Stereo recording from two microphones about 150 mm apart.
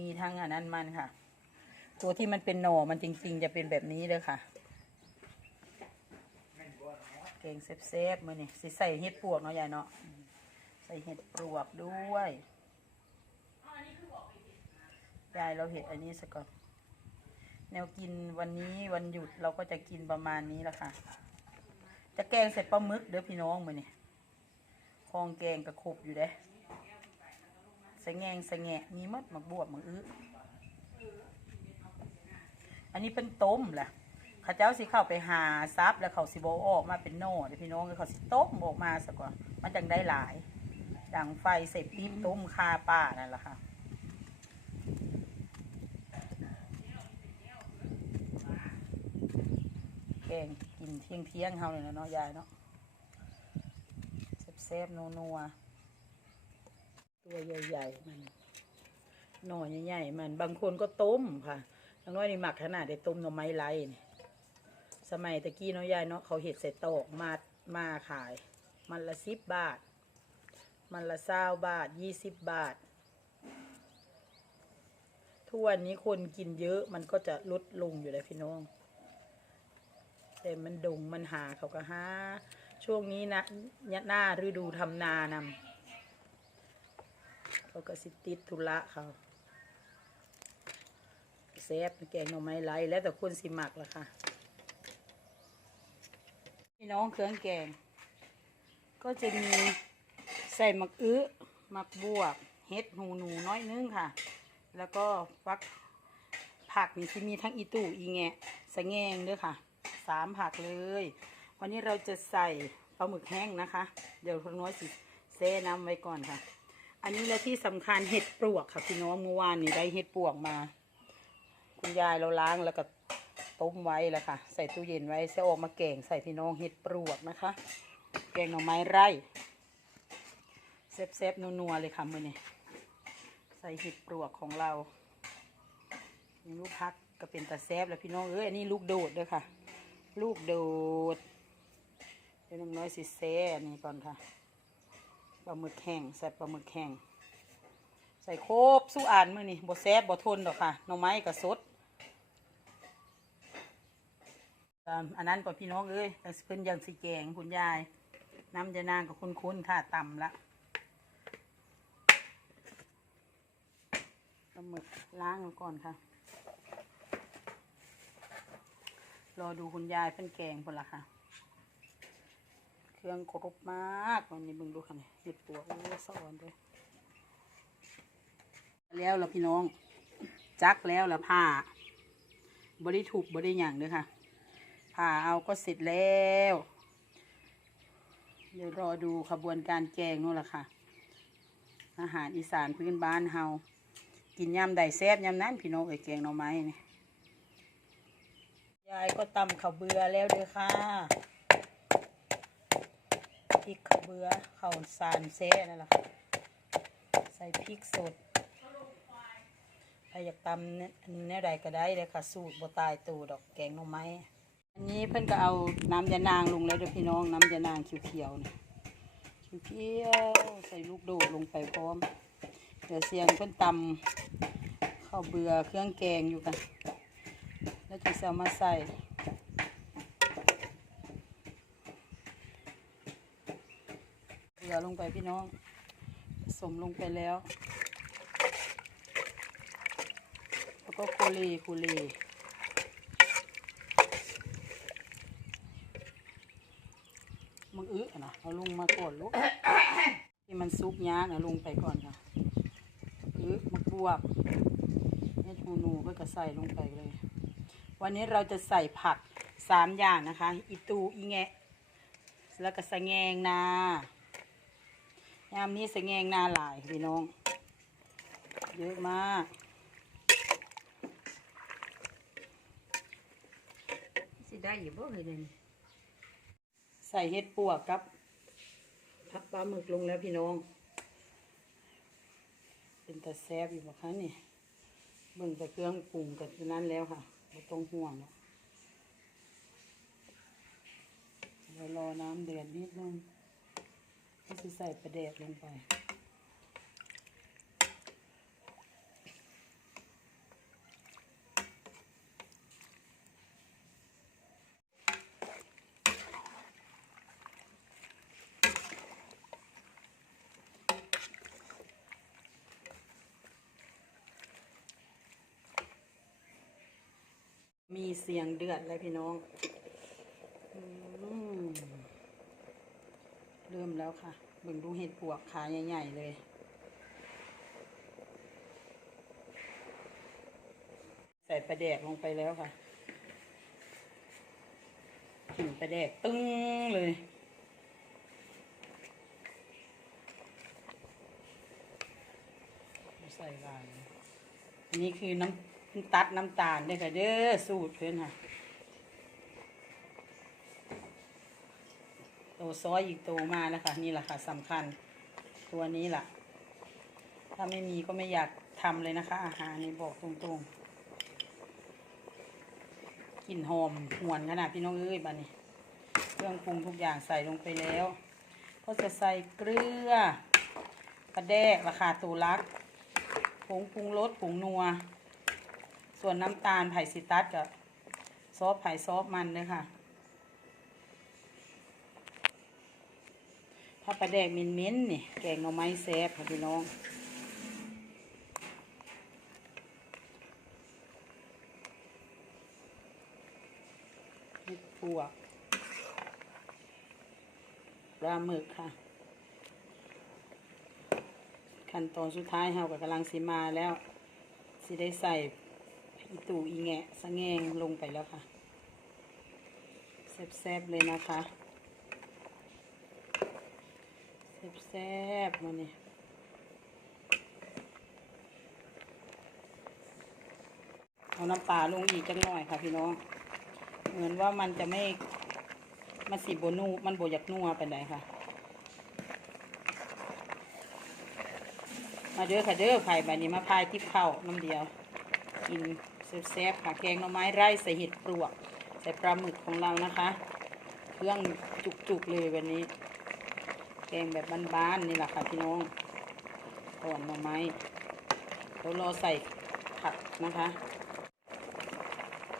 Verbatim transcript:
มีทั้งอันนั้นมันค่ะตัวที่มันเป็นหน่อมันจริงๆจะเป็นแบบนี้เลยค่ะแกงแซ่บๆมื้อนี้สิใส่เห็ดปวกเนาะยายเนาะใส่เห็ดปวกด้วยยายเราเห็ดอันนี้ซะก่อนแนวกินวันนี้วันหยุดเราก็จะกินประมาณนี้แหละค่ะจะแกงใส่ปลาหมึกเด้อพี่น้องมื้อนี้คองแกงกระคบอยู่เด้ใส่แงงใส่แงะมีมัดหมักบวบหมักอื้ออันนี้เป็นต้มแหละข้าเจ้าสิเข้าไปหาซับแล้วเขาสิโบออกมาเป็นโน่เดี๋ยวพี่น้องเขาสิต้มออกมาสักก่อนมันจังได้หลายดังไฟใส่ปี๊บต้มคาป่านั่นแหละค่ะแกงกินเที่ยงเที่ยงเฮาเลยนะเนาะยายเนาะแซ่บๆนัวๆตัวใหญ่ๆมันหน่อใหญ่ๆมันบางคนก็ต้มค่ะน้อยนี่หมักขนาดได้ต้มหน่อไม้ไร้เนี่ยสมัยตะกี้เนาะยายเนาะเขาเห็ดใส่ตอกมามาขายมันละสิบบาทมันละเศร้าบาทยี่สิบบาททุกวันนี้คนกินเยอะมันก็จะลดลงอยู่เลยพี่น้องแต่มันดงมันหาเขาก็หาช่วงนี้นะหน้าฤดูทำนานำเขาก็สิติดธุระเขาแซ่บแกงหน่อไม้ไร้แล้วแต่คนสิหมักละค่ะพี่น้องเครื่องแกงก็จะมีใส่หมักอื้อหมักบวบเห็ดหูหนูน้อยนึงค่ะแล้วก็ฟักผักนี่ที่มีทั้งอีตู่อีแงะสะแงงด้วยค่ะสามผักเลยวันนี้เราจะใส่ปลาหมึกแห้งนะคะเดี๋ยวน้อยสิแช่น้ำไว้ก่อนค่ะอันนี้และที่สำคัญเห็ดปลวกค่ะพี่น้องเมื่อวานนี้ได้เห็ดปลวกมาคุณยายเราล้างแล้วก็ต้มไว้แล้วค่ะใส่ตู้เย็นไว้ใส่ออกมาแกงใส่พี่น้องเห็ดปลวกนะคะแกงหน่อไม้ไร่แซ่บๆนัวๆเลยค่ะมื้อนี้ใส่เห็ดปลวกของเราลูกพักก็เป็นตาแซ่บแล้วพี่น้องเอ้ยอันนี้ลูกโดดด้วยค่ะลูกโดดเดี๋ยวน้อยสิแซ่นี่ก่อนค่ะปลาหมึกแห้งใส่ปลาหมึกแห้งใส่โคบสู้อ่านมื้อนี้บ่แซ่บบ่ทนดอกค่ะหน่อไม้กับสดอันนั้นป่ะพี่น้องเอ้ยแต่เพิ่นยังสีแกงคุณยายน้ำจะนางกับคุ้นๆค่ะต่ำละปลาหมึกล้างก่อนค่ะรอดูคุณยายเพิ่นแกงพุ่นละค่ะเครื่องครบมากวันนี้เบิ่งดูค่ะเห็ดปวกโอ้สะอ่อนด้วยแล้วล่ะพี่น้องจักแล้วล่ะผ้าบริถูกบริหยั่งด้วยค่ะผ่าเอาก็เสร็จแล้วเดี๋ยวรอดูขบวนการแกงนู่นแหละค่ะอาหารอีสานพื้นบ้านเฮากินยำใดแซ่บยำนั้นพี่น้องไอ้แกงหน่อไม้นี่ยายก็ตำข้าวเบื่อแล้วเด้อค่ะพริกข้าวเบื่อข้าวสารแซ่นั่นแหละค่ะใส่พริกสดใครอยากตำเนี่ยแนวใดก็ได้เลยค่ะสูตรบ่ตายตูดอกแกงหน่อไม้อันนี้เพิ่นก็เอาน้ำยานางลงแล้วเด้อพี่น้องน้ำยานางเขียวๆนี่เขียวๆใส่ลูกโดดลงไปพร้อมเดี๋ยวเสียงเพิ่นตำข้าวเบื่อเครื่องแกงอยู่กันแล้วจะเอามาใส่ เกลือลงไปพี่น้องผสมลงไปแล้วแล้วก็โคเลโคเลมึงอึะนะเอาลงมาก่อนลูกที่มันซุปยากนะลงไปก่อนค่ะอึะมะบวบเม็ดหูหนูก็ใส่ลงไปเลยวันนี้เราจะใส่ผักสามอย่างนะคะอีตูอีแงะแล้วก็สะแงงนายามนี้สะแงงนาหลายพี่น้องเยอะมากสิได้อยู่บ่เลยเนี่ยใส่เห็ดปวกกับผักปลาหมึกลงแล้วพี่น้องเป็นตะแซ่บอยู่บ่คะนี่เบิ่งแต่เครื่องปรุงกับนั้นแล้วค่ะไม่ต้องห่วงเดี๋ยวรอน้ำเดือดนิดนึงก็จะใส่ปลาแดกลงไปมีเสียงเดือดเลยพี่น้องเริ่มแล้วค่ะเบิ่งดูเห็ดปวกขาใหญ่ๆเลยใส่ปลาแดกลงไปแล้วค่ะกลิ่นปลาแดกตึ้งเลยใส่ลายอันนี้คือน้ำตัดน้ำตาลด้วยค่ะเด้อสูตรเพื่อนค่ะโตซอยอีกโตมาแล้วค่ะนี่แหละค่ะสำคัญตัวนี้แหละถ้าไม่มีก็ไม่อยากทำเลยนะคะอาหารนี่บอกตรงๆกลิ่นหอมหวนขนาดพี่น้องเอ้ยบ้านนี้เครื่องปรุงทุกอย่างใส่ลงไปแล้วก็จะใส่เกลือปลาแดกราคาตัวลักผงปรุงรสผงนัวส่วนน้ำตาลไผ่ซิตัสกับซอสไผ่ซอสมันเลยค่ะถ้าปลาแดกมินมิ้นนี่แกงหน่อไม้แซ่บค่ะพี่น้องเห็ดปวกปลาหมึกค่ะขั้นตอนสุดท้ายเรากับกำลังสิมาแล้วสิได้ใส่อีตูอีแงะสะแงงลงไปแล้วค่ะแซ่บๆเลยนะคะแซ่บๆมาเนี่ยเอาน้ำปลาลงอีกจังหน่อยค่ะพี่น้องเหมือนว่ามันจะไม่มันสีโบนูมันโบอยากนัวไปไหนค่ะมาเด้อค่ะเด้อไผ่แบบนี้มาพายทิพเข้าน้ำเดียวกินแซ่บๆค่ะแกงหน่อไม้ไร่ใส่เห็ดปลวกใส่ปลาหมึกของเรานะคะเครื่องจุกๆเลยวันนี้แกงแบบบ้านๆนี่แหละค่ะพี่น้องก่อนหน่อไม้เรารอใส่ผักนะคะ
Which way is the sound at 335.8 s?
Centre (ahead or behind).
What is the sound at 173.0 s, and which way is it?
Speech, 10° right (ahead or behind).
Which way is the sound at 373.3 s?
20° left (ahead or behind).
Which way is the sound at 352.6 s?
Centre (ahead or behind).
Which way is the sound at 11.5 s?
10° right (ahead or behind).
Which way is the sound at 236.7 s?
5° right (ahead or behind).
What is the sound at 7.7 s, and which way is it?
A woman's voice, 10° right (ahead or behind).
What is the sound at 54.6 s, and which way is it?
Speech, 15° right (ahead or behind).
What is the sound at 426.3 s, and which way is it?
Speech, centre (ahead or behind).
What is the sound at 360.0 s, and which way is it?
Speech, centre (ahead or behind).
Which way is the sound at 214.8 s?
Centre (ahead or behind).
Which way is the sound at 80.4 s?
5° right (ahead or behind).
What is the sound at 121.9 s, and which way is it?
Speech, 10° right (ahead or behind).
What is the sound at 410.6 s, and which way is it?
Speech, 5° left (ahead or behind).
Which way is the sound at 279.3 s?
Centre (ahead or behind).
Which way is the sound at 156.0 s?
10° right (ahead or behind).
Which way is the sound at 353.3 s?
10° left (ahead or behind).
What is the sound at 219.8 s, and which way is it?
Speech, centre (ahead or behind).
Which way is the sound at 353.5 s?
Centre (ahead or behind).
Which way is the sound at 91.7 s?
5° left (ahead or behind).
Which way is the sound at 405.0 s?
5° left (ahead or behind).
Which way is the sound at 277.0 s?
Centre (ahead or behind).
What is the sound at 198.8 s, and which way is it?
Speech, 10° right (ahead or behind).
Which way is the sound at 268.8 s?
5° left (ahead or behind).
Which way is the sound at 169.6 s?
5° right (ahead or behind).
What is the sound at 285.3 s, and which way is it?
Speech, 5° left (ahead or behind).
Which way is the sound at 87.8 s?
5° left (ahead or behind).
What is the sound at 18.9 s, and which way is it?
A woman's voice, 15° right (ahead or behind).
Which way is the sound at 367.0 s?
5° right (ahead or behind).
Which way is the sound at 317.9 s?
5° right (ahead or behind).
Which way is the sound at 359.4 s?
10° left (ahead or behind).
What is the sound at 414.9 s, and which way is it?
Speech, 5° left (ahead or behind).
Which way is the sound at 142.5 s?
10° right (ahead or behind).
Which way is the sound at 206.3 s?
Centre (ahead or behind).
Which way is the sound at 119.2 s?
10° right (ahead or behind).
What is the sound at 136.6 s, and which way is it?
Speech, 10° right (ahead or behind).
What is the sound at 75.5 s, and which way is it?
Speech, centre (ahead or behind).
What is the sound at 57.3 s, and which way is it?
Speech, 45° right (ahead or behind).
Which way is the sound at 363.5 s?
Centre (ahead or behind).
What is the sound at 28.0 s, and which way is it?
Speech, 15° right (ahead or behind).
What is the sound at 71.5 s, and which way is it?
Speech, 5° right (ahead or behind).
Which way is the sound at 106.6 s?
5° right (ahead or behind).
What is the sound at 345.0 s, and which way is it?
Speech, centre (ahead or behind).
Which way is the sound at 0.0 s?
15° right (ahead or behind).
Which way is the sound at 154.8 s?
10° right (ahead or behind).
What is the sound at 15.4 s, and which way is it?
A woman's voice, 10° right (ahead or behind).